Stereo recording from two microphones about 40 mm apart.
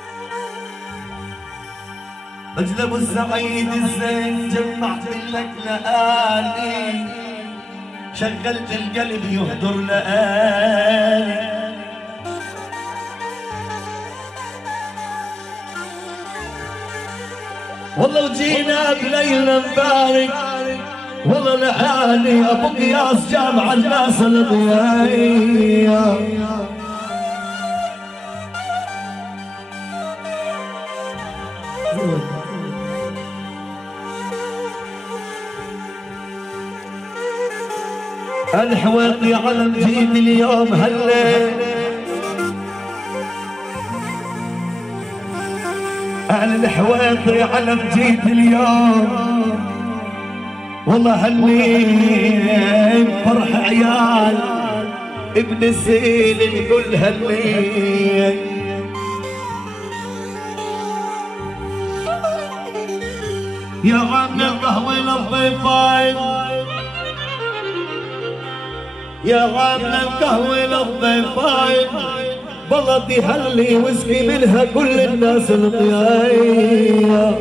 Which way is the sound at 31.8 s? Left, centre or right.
Centre.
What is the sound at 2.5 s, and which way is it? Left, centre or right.
A man's voice, centre.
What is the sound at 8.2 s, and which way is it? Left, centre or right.
A man's voice, centre.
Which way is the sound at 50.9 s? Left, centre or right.
Centre.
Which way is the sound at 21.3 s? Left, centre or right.
Centre.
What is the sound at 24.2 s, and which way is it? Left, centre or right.
Music, centre.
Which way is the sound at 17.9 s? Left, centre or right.
Centre.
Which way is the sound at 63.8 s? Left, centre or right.
Centre.